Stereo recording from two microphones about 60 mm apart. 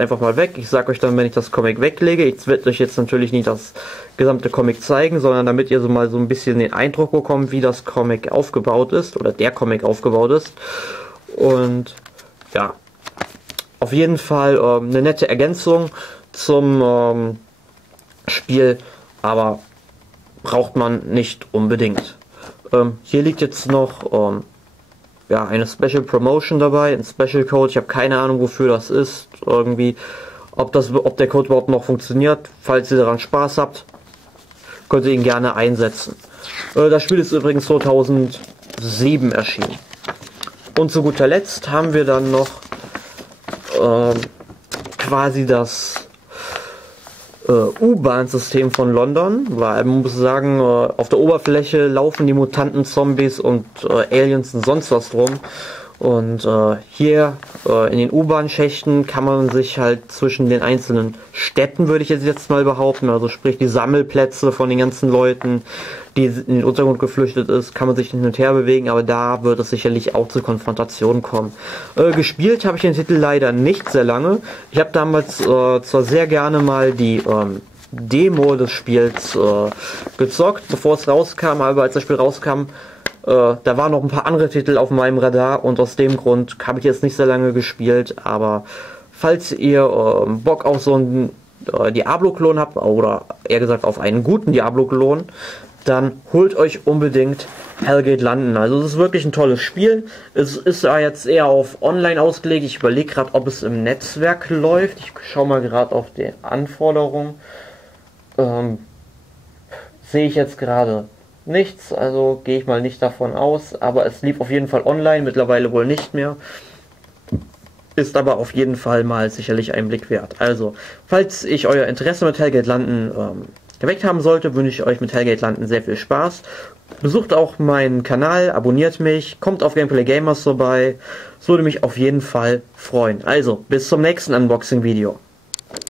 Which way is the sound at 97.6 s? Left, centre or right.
Right.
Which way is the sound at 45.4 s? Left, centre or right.
Centre.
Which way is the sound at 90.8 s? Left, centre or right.
Centre.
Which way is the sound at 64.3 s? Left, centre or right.
Centre.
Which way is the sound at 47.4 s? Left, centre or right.
Right.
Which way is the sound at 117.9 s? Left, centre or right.
Centre.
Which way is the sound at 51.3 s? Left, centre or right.
Right.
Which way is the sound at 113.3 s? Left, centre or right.
Centre.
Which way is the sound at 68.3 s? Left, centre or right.
Right.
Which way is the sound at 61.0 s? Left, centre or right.
Right.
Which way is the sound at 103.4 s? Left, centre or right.
Centre.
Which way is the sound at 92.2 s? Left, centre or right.
Right.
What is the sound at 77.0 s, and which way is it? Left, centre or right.
Speech, centre.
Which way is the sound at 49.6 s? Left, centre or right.
Centre.